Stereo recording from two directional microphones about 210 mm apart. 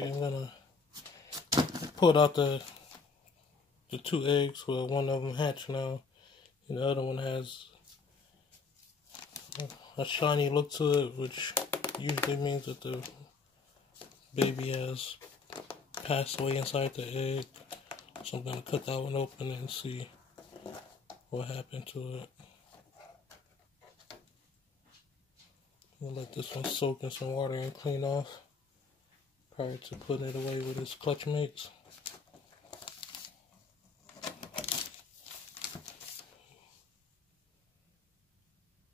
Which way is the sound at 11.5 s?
10° left (ahead or behind).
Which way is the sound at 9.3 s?
25° left (ahead or behind).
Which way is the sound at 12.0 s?
20° left (ahead or behind).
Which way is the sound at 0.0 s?
15° left (ahead or behind).